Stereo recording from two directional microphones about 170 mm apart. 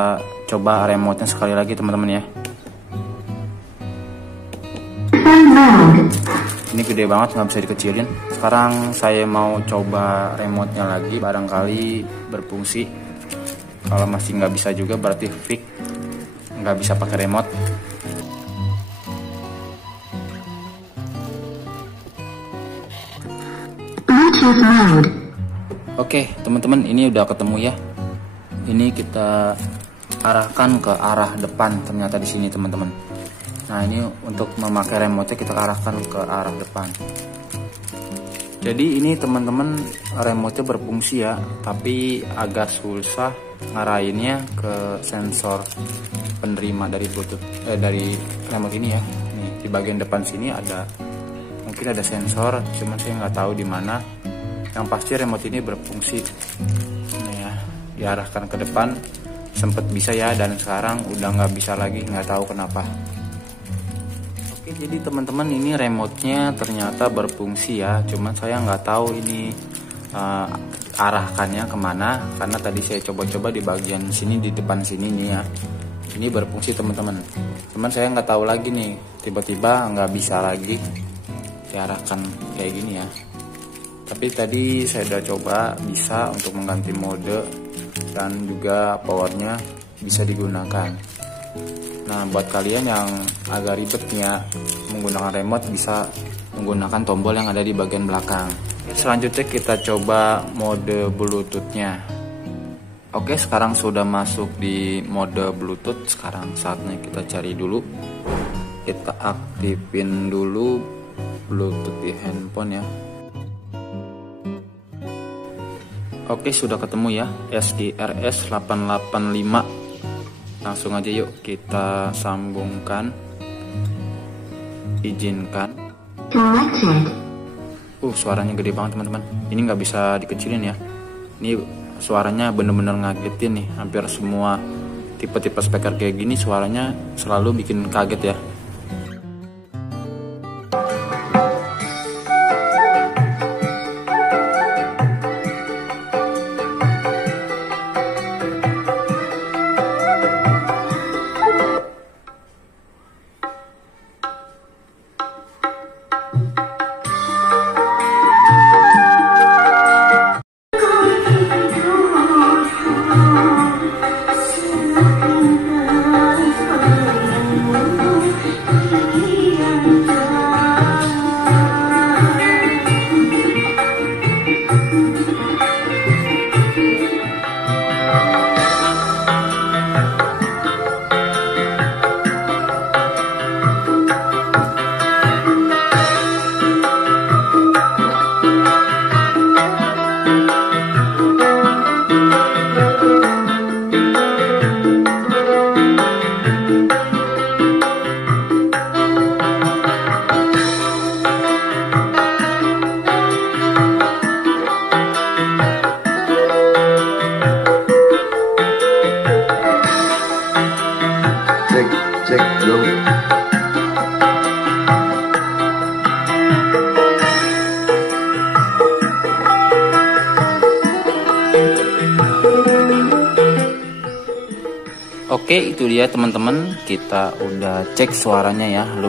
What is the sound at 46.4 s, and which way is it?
Speech, 25° left (ahead or behind).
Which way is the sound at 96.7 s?
30° left (ahead or behind).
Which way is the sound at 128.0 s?
5° left (ahead or behind).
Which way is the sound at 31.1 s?
20° right (ahead or behind).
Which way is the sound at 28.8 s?
40° right (ahead or behind).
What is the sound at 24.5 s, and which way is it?
Speech, 15° left (ahead or behind).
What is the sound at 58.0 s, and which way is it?
Speech, 5° left (ahead or behind).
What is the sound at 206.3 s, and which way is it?
Music, 5° left (ahead or behind).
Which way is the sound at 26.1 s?
40° right (ahead or behind).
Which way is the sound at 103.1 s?
10° left (ahead or behind).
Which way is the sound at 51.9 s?
15° left (ahead or behind).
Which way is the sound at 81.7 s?
35° left (ahead or behind).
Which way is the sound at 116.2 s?
5° left (ahead or behind).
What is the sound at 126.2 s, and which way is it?
Speech, 25° left (ahead or behind).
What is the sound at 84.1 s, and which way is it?
A man's voice, 30° left (ahead or behind).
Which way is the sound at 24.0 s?
15° left (ahead or behind).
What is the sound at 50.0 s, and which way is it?
Speech, 15° left (ahead or behind).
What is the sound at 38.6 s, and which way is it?
Speech, 5° left (ahead or behind).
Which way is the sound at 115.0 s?
5° left (ahead or behind).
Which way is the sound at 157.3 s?
5° left (ahead or behind).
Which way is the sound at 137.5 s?
Centre (ahead or behind).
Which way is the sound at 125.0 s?
5° left (ahead or behind).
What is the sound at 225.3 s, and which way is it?
Speech, 5° left (ahead or behind).